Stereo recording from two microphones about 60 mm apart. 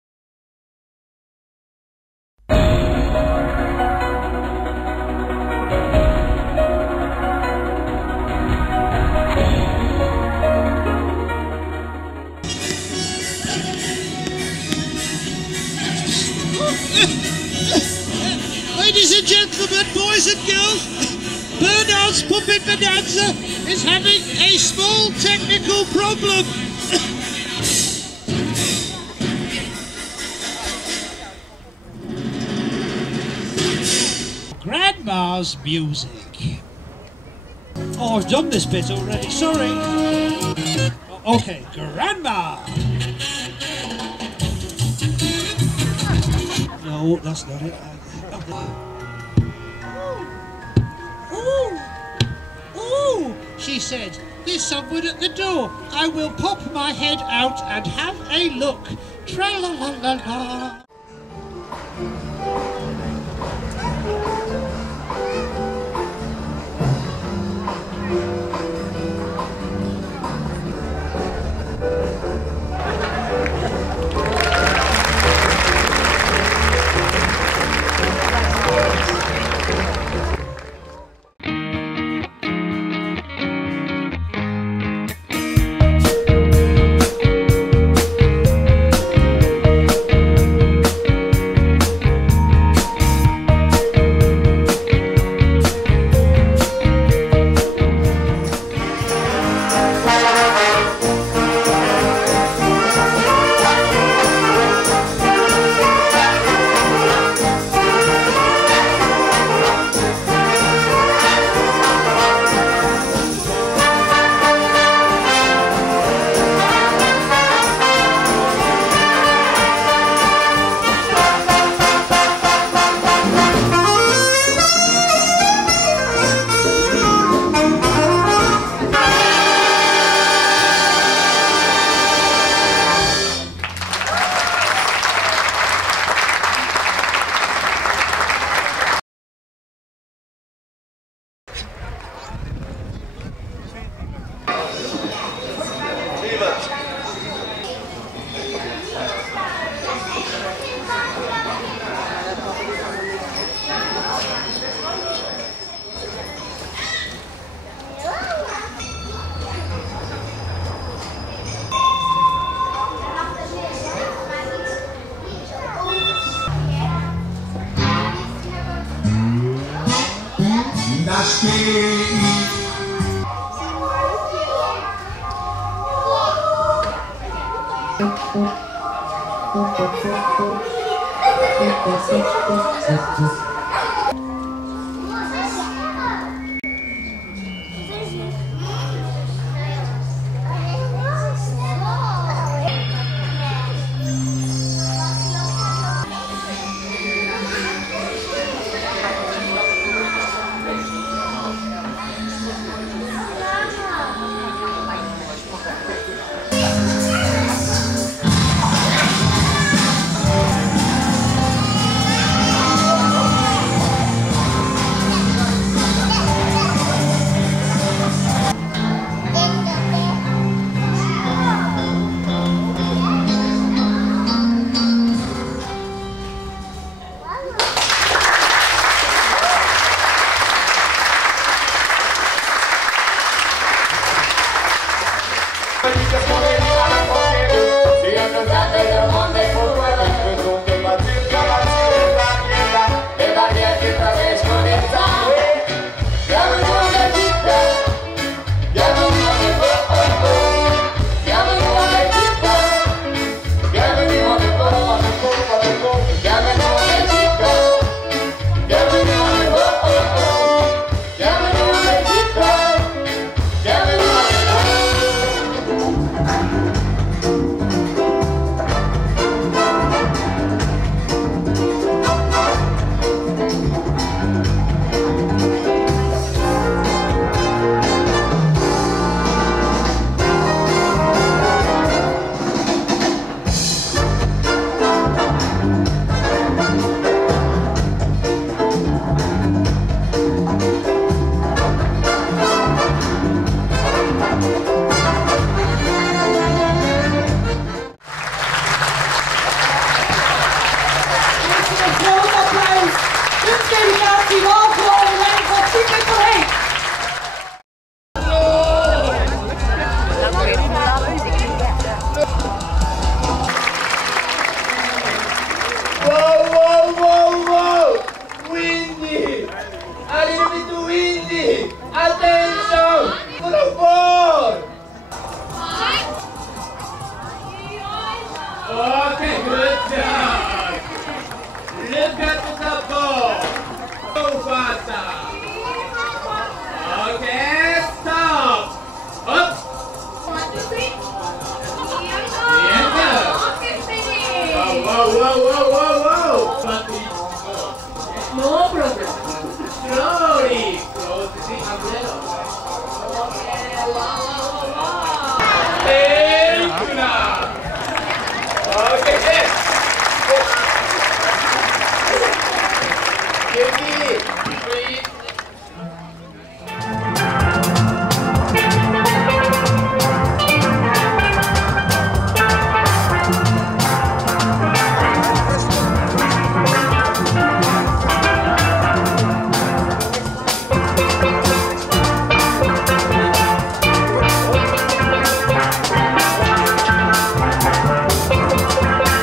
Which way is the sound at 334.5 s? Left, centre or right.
Centre.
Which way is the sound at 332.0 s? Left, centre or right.
Centre.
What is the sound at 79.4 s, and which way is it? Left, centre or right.
Music, centre.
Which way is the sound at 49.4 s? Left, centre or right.
Centre.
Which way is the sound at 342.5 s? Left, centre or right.
Right.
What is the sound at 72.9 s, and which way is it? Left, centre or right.
Music, right.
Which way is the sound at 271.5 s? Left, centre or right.
Centre.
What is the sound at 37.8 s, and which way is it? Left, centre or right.
Music, centre.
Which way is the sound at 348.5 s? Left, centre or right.
Right.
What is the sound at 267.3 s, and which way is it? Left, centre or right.
Music, centre.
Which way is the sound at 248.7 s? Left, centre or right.
Centre.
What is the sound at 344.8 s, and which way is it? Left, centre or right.
Music, right.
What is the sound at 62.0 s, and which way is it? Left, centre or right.
Music, centre.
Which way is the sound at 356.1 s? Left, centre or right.
Left.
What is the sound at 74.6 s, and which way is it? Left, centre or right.
Applause, right.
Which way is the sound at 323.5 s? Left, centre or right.
Centre.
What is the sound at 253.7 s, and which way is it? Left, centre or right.
Music, left.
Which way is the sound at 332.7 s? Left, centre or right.
Right.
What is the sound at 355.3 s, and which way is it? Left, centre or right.
Run, left.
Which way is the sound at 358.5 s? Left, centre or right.
Left.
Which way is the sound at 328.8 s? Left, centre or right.
Right.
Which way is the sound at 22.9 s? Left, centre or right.
Centre.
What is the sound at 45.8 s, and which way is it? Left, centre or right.
Music, centre.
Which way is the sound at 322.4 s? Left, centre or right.
Centre.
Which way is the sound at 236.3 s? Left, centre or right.
Centre.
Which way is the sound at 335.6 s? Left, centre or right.
Centre.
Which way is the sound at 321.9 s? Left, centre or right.
Centre.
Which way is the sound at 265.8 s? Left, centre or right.
Centre.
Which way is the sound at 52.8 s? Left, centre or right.
Centre.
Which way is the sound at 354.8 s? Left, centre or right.
Right.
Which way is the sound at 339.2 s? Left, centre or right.
Centre.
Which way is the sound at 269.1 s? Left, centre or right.
Centre.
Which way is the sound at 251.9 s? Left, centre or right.
Centre.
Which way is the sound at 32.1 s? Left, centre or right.
Centre.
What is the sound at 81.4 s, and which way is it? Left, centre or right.
Music, centre.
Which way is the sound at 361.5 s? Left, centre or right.
Left.